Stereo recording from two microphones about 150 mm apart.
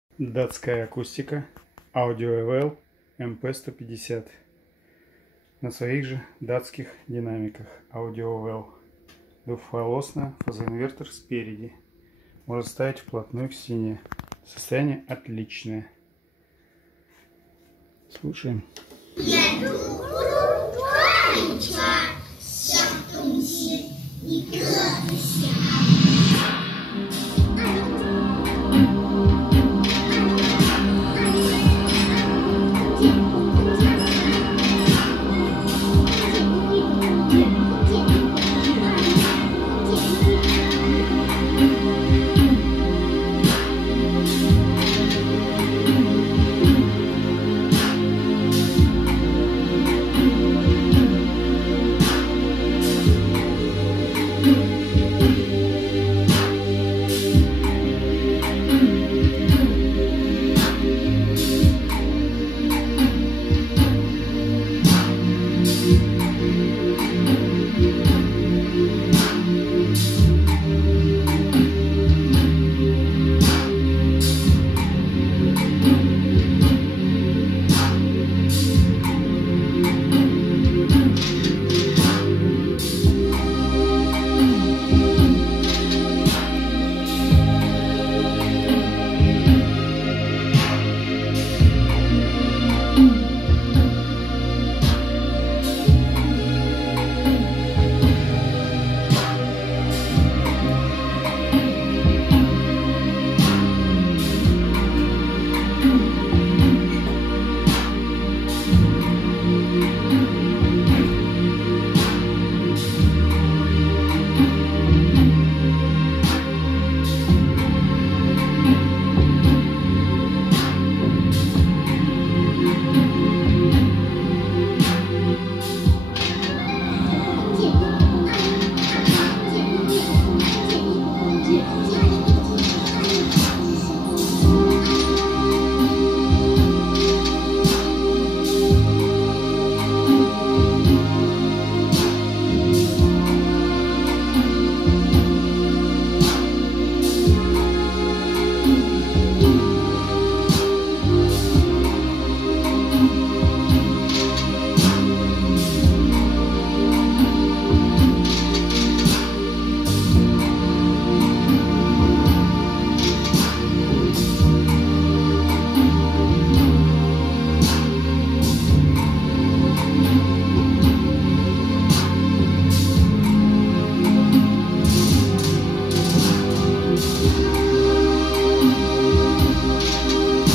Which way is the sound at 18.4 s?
45° right (ahead or behind).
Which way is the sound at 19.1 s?
10° left (ahead or behind).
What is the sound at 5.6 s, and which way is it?
Speech, 5° right (ahead or behind).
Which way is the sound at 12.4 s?
10° right (ahead or behind).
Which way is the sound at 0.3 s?
5° right (ahead or behind).